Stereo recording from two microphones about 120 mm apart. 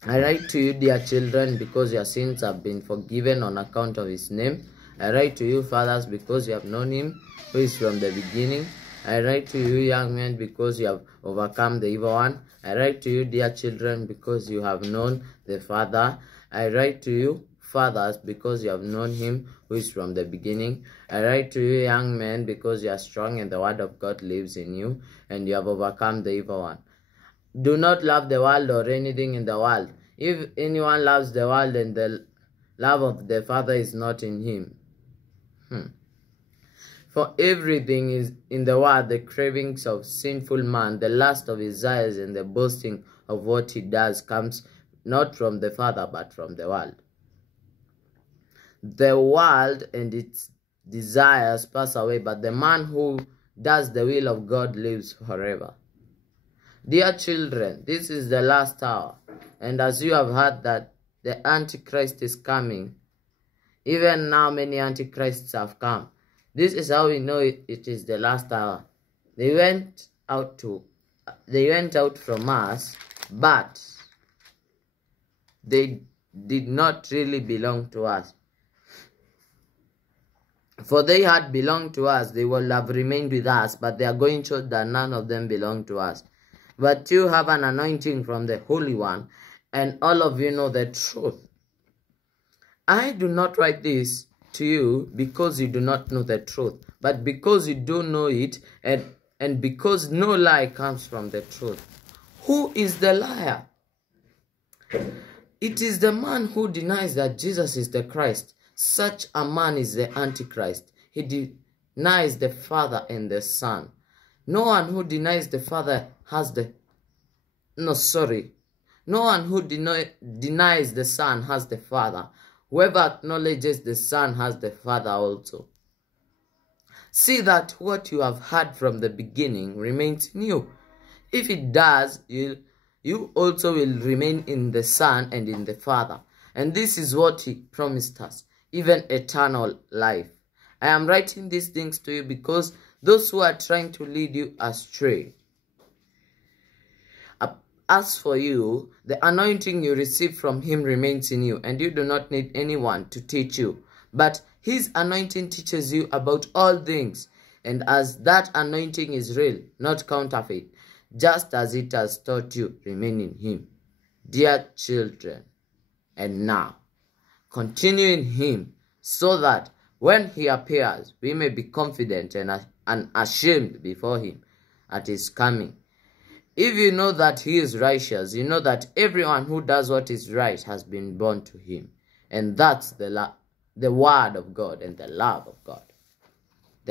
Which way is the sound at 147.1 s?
30° right (ahead or behind).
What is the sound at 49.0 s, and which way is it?
Speech, 30° right (ahead or behind).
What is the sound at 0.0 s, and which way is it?
Speech, 30° right (ahead or behind).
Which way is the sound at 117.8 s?
30° right (ahead or behind).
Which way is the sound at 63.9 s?
30° right (ahead or behind).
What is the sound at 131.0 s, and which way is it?
Music, 35° right (ahead or behind).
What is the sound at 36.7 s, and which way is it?
Speech, 35° right (ahead or behind).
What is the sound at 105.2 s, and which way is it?
Speech, 35° right (ahead or behind).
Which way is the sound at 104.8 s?
35° right (ahead or behind).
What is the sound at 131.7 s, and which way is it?
Speech, 35° right (ahead or behind).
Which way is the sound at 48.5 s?
30° right (ahead or behind).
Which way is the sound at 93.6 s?
30° right (ahead or behind).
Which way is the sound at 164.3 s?
30° right (ahead or behind).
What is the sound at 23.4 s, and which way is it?
Speech, 35° right (ahead or behind).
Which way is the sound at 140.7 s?
30° right (ahead or behind).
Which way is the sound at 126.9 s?
35° right (ahead or behind).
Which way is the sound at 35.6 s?
35° right (ahead or behind).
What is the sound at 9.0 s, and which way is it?
Speech, 35° right (ahead or behind).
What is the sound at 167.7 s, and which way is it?
Speech, 35° right (ahead or behind).